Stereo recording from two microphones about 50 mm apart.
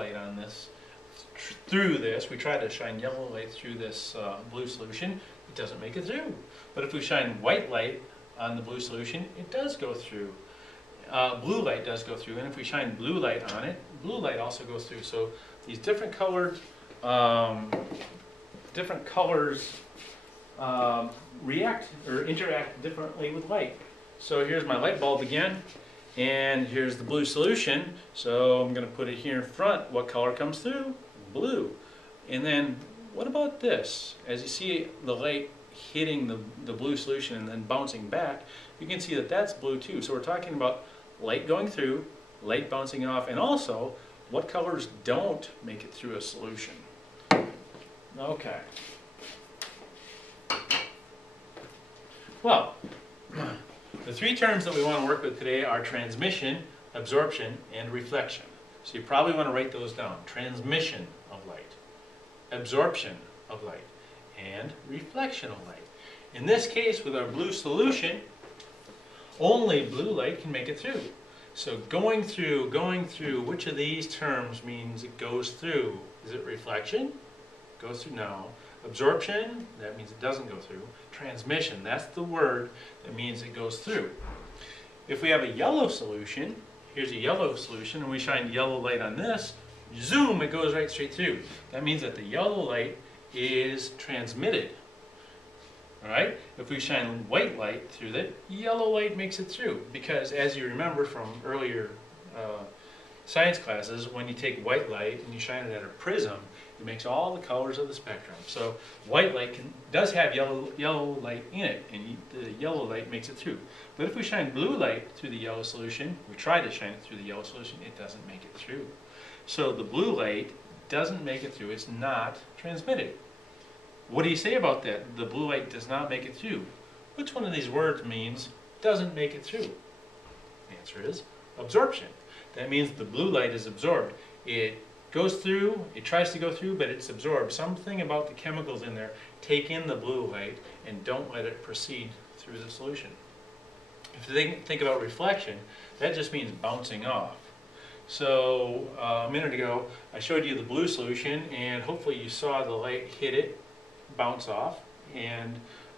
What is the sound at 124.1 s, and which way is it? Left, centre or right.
Speech, centre.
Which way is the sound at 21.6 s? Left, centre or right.
Left.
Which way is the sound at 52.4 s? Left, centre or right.
Left.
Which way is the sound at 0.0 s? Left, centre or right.
Centre.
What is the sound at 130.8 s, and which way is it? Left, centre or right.
Speech, centre.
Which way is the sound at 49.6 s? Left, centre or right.
Left.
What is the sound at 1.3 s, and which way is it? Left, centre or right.
Speech, centre.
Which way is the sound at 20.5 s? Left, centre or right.
Left.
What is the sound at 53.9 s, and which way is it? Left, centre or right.
A man's voice, centre.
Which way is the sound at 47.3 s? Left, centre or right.
Centre.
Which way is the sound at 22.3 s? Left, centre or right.
Left.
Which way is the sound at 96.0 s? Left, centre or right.
Centre.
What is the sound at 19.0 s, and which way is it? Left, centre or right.
Speech, left.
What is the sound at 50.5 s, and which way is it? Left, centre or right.
Dishes, left.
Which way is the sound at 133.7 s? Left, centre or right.
Centre.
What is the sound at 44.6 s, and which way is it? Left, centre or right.
Speech, centre.